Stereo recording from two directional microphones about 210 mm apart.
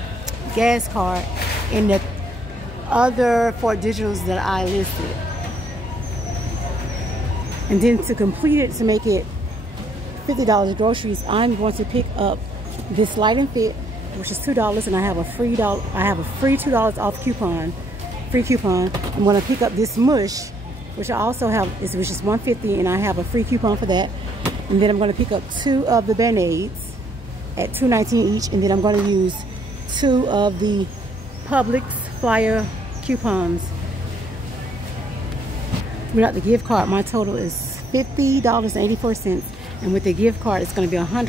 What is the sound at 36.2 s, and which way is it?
Speech, 5° right (ahead or behind).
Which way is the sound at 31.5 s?
5° right (ahead or behind).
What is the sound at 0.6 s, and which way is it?
Speech, 5° right (ahead or behind).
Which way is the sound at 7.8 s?
10° right (ahead or behind).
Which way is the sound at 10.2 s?
15° right (ahead or behind).